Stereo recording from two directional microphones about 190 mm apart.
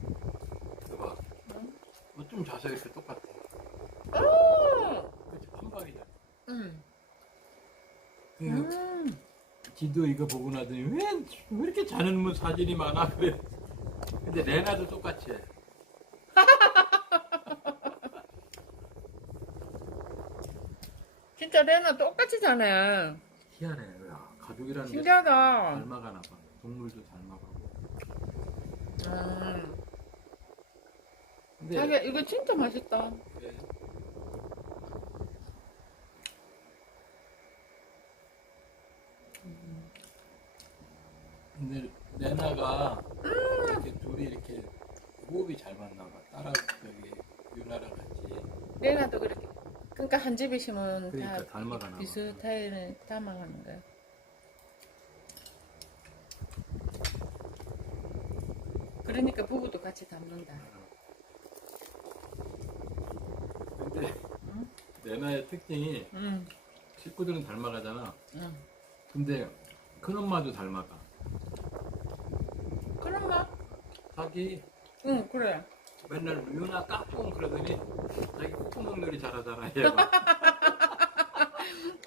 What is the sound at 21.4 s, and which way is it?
A woman's voice, 45° left (ahead or behind).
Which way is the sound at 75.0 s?
55° left (ahead or behind).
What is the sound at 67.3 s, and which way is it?
Speech, 5° right (ahead or behind).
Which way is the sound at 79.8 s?
55° left (ahead or behind).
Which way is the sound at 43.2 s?
50° left (ahead or behind).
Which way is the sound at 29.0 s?
55° left (ahead or behind).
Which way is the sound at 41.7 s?
Centre (ahead or behind).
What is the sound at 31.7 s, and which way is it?
A woman's voice, 55° left (ahead or behind).